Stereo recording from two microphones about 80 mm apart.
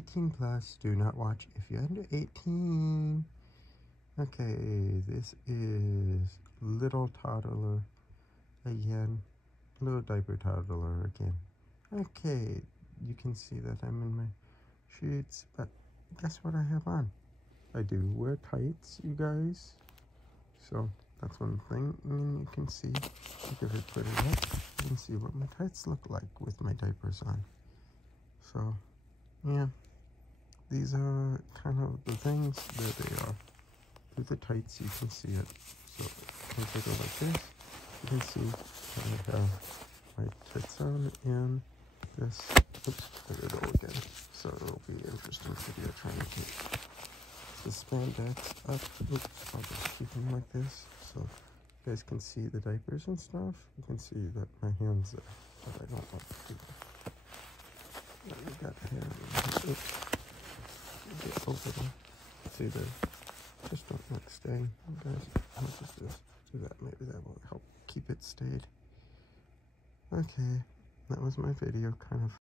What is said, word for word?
eighteen plus, do not watch if you're under eighteen. Okay, this is little toddler again, little diaper toddler again. Okay, you can see that I'm in my sheets, but guess what I have on? I do wear tights, you guys. So that's one thing, and you can see, like if I put it up, you can see what my tights look like with my diapers on. So, yeah, these are kind of the things that they are. Through the tights, you can see it. So, once I go like this, you can see I have my tits on and this. Oops, there we go again. So, it'll be an interesting video trying to keep the spandex up. Oops, I'll just keep them like this. So, you guys can see the diapers and stuff. You can see that my hands are, but I don't want to. I got hair. Oops. Get over there. See there. Just don't want to stay. You guys, I'll just do that. Maybe that will help keep it stayed. Okay. That was my video. Kind of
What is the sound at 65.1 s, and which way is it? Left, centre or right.
Speech, centre.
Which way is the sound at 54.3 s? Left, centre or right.
Left.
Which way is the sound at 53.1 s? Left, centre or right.
Left.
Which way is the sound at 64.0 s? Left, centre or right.
Centre.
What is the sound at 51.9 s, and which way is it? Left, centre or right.
Speech, left.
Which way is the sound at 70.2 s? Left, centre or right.
Left.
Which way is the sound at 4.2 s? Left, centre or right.
Left.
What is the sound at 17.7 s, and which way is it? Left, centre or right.
Speech, centre.